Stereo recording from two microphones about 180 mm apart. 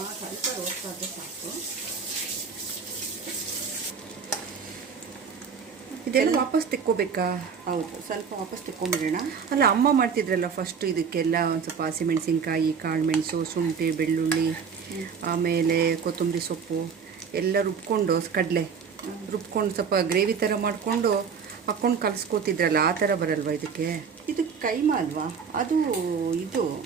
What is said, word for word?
ಸ್ವಲ್ಪ ರೋಸ್ಟ್ ಆದರೆ ಸಾಕು. ಇದೆಲ್ಲ ವಾಪಸ್ ತೆಕ್ಕೋಬೇಕಾ? ಹೌದು, ಸ್ವಲ್ಪ ವಾಪಸ್ ತೆಕ್ಕೊಂಬಿಡೋಣ. ಅಲ್ಲ, ಅಮ್ಮ ಮಾಡ್ತಿದ್ರಲ್ಲ ಫಸ್ಟ್ ಇದಕ್ಕೆಲ್ಲ ಒಂದು ಸ್ವಲ್ಪ ಹಸಿಮೆಣಸಿನ್ಕಾಯಿ, ಕಾಳು ಮೆಣಸು, ಶುಂಠಿ, ಬೆಳ್ಳುಳ್ಳಿ, ಆಮೇಲೆ ಕೊತ್ತಂಬರಿ ಸೊಪ್ಪು ಎಲ್ಲ ರುಬ್ಕೊಂಡು, ಕಡಲೆ ರುಬ್ಕೊಂಡು ಸ್ವಲ್ಪ ಗ್ರೇವಿ ಥರ ಮಾಡಿಕೊಂಡು ಹಾಕ್ಕೊಂಡು ಕಲಿಸ್ಕೋತಿದ್ರಲ್ಲ, ಆ ಥರ ಬರಲ್ವಾ ಇದಕ್ಕೆ? ಇದು ಕೈಮಾ ಅಲ್ವಾ? ಅದು ಇದು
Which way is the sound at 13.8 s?
60° right (ahead or behind).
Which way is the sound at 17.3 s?
60° right (ahead or behind).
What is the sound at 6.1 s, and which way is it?
Speech, 60° right (ahead or behind).